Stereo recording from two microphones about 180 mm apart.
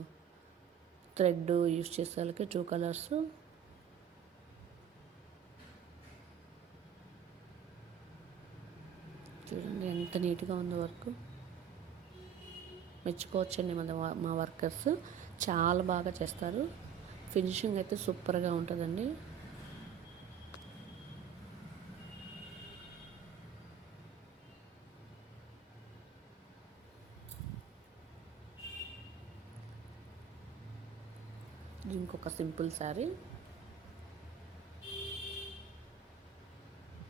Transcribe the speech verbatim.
Thread use చేసే వాళ్ళకి two colours. చూడండి ఎంత నీట్గా ఉందో వర్క్. మెచ్చుకోవచ్చండి మన మా వర్కర్స్, చాలా బాగా చేస్తారు. ఫినిషింగ్ అయితే సూపర్గా ఉంటుందండి. ఇంకొక సింపుల్ శారీ.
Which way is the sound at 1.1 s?
40° right (ahead or behind).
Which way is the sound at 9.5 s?
40° right (ahead or behind).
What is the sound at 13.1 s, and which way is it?
A woman's voice, 35° right (ahead or behind).